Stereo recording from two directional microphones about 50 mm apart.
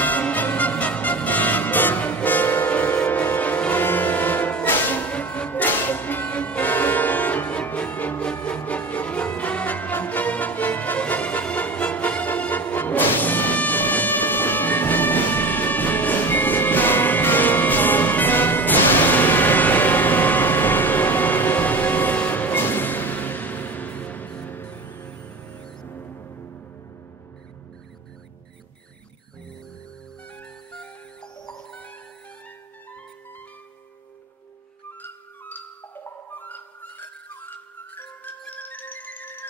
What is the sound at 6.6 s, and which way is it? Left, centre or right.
Music, left.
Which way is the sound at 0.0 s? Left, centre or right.
Left.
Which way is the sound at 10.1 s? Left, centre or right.
Left.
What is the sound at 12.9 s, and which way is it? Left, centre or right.
Music, left.